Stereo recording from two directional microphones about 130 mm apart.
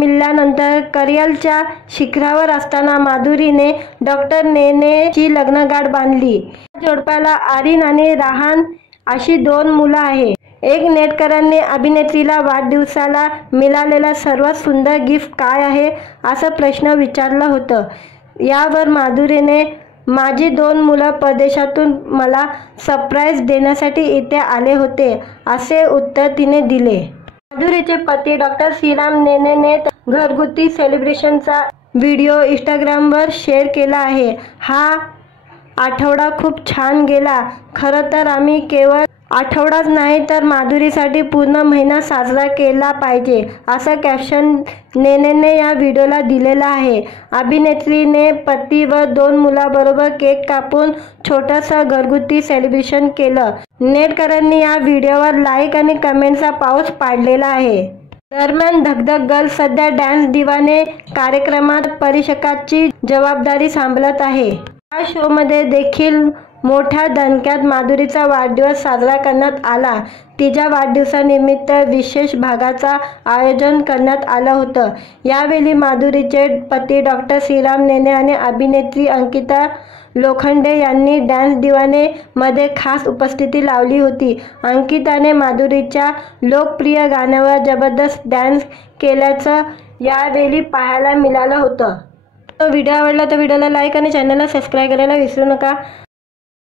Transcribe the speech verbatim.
मिळाल्यानंतर करिअरच्या शिखरावर असताना माधुरीने डॉक्टर नेनेची लग्नगाठ बांधली। जोडप्याला आर्यन आणि राहान अशी दोन मुलं आहेत। एक नेटकरांनी अभिनेत्रीला वाढदिवसाला मिळालेला सर्वात सुंदर गिफ्ट काय आहे असा प्रश्न विचारला होता। यावर माधुरीने माझी दोन मुलं परदेशातून मला सरप्राईज देण्यासाठी इथे आले होते असे उत्तर तिने दिले। माधुरीचे पती डॉक्टर श्रीराम नेनेने घरगुती सेलिब्रेशनचा व्हिडिओ इंस्टाग्रामवर शेअर केला आहे। हा आठवडा खूप छान गेला। खरं तर आम्ही केवळ आठवडाच नाही तर माधुरीसाठी पूर्ण महिना साजरा केला पाहिजे असं कॅप्शन नेनेने या व्हिडिओला दिलेलं आहे। अभिनेत्रीने पती व दोन मुलांबरोबर केक कापून छोटंसं घरगुती सेलिब्रेशन केलं। नेटकरांनी या व्हिडिओवर लाईक आणि कमेंटचा पाऊस पाडलेला आहे। दरम्यान धकधक गर्ल सध्या डान्स दिवाने कार्यक्रमात परीक्षकाची जबाबदारी सांभाळत आहे। या शोमध्ये देखील मोठ्या दणक्यात माधुरीचा वाढदिवस साजरा करण्यात आला। तिच्या वाढदिवसानिमित्त विशेष भागाचा आयोजन करण्यात आलं होतं। यावेळी माधुरीचे पती डॉक्टर श्रीराम नेने आणि अभिनेत्री अंकिता लोखंडे यांनी डान्स दिवाने मध्ये खास उपस्थिती लावली होती। अंकिताने माधुरीच्या लोकप्रिय गाण्यावर जबरदस्त डान्स केल्याचं यावेळी पाहायला मिळालं होतं। व्हिडिओ आवडला तर व्हिडिओला लाईक आणि चॅनलला सबस्क्राईब करायला विसरू नका।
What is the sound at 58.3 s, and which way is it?
A woman's voice, 45° left (ahead or behind).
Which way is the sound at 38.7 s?
45° left (ahead or behind).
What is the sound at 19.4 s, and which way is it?
A woman's voice, 45° left (ahead or behind).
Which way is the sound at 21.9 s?
30° left (ahead or behind).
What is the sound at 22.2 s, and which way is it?
A woman's voice, 40° left (ahead or behind).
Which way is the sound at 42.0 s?
30° left (ahead or behind).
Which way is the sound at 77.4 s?
40° left (ahead or behind).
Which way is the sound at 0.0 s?
40° left (ahead or behind).